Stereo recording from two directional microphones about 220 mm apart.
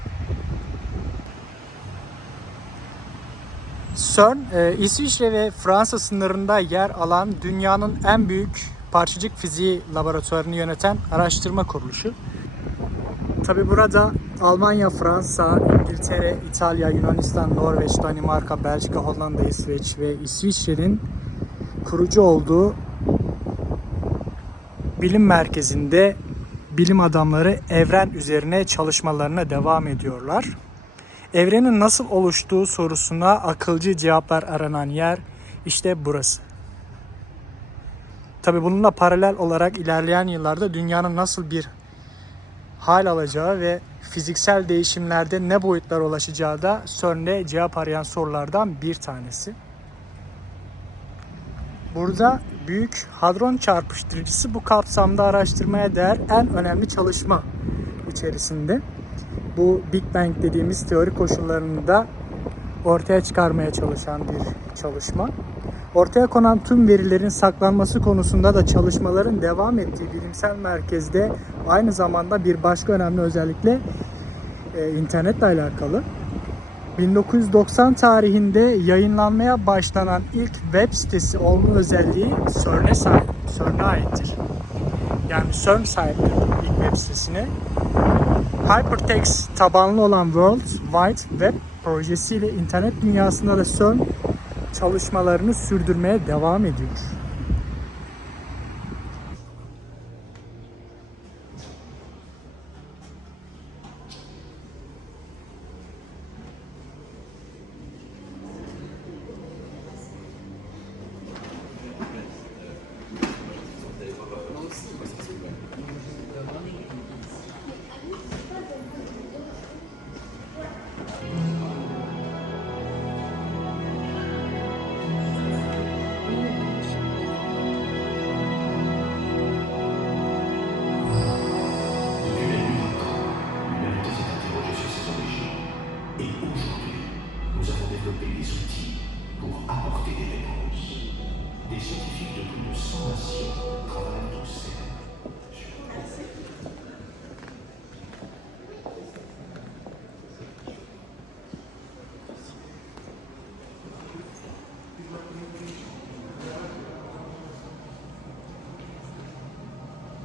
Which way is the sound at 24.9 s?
10° right (ahead or behind).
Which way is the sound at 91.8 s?
15° right (ahead or behind).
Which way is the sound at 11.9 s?
5° right (ahead or behind).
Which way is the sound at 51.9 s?
15° right (ahead or behind).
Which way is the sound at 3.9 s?
15° right (ahead or behind).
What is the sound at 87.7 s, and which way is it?
Vehicle, centre (ahead or behind).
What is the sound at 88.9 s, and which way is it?
Speech, 15° right (ahead or behind).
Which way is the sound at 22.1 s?
15° right (ahead or behind).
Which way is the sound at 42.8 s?
15° right (ahead or behind).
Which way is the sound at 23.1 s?
Centre (ahead or behind).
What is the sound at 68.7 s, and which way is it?
Speech, 15° right (ahead or behind).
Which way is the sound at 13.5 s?
15° right (ahead or behind).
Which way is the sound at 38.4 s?
15° right (ahead or behind).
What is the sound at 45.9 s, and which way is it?
Speech, 15° right (ahead or behind).